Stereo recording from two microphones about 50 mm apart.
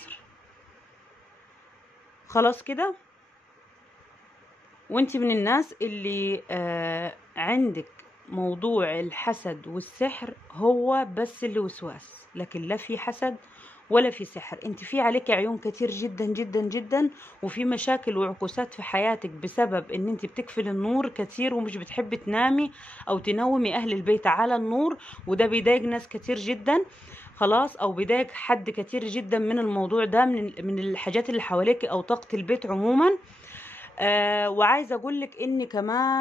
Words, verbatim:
خلاص كده. وانت من الناس اللي آه عندك موضوع الحسد والسحر هو بس اللي وسواس، لكن لا في حسد ولا في سحر. انت في عليك عيون كتير جدا جدا جدا، وفي مشاكل وعكوسات في حياتك بسبب ان انت بتكفل النور كتير ومش بتحبي تنامي او تنومي اهل البيت على النور، وده بيضايق ناس كتير جدا خلاص، او بيضايق حد كتير جدا من الموضوع ده من من الحاجات اللي حواليك او طاقة البيت عموما. آه وعايزه اقول لك ان كمان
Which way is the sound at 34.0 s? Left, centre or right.
Left.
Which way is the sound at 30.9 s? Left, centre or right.
Left.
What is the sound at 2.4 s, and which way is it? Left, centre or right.
Speech, left.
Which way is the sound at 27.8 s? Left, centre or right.
Left.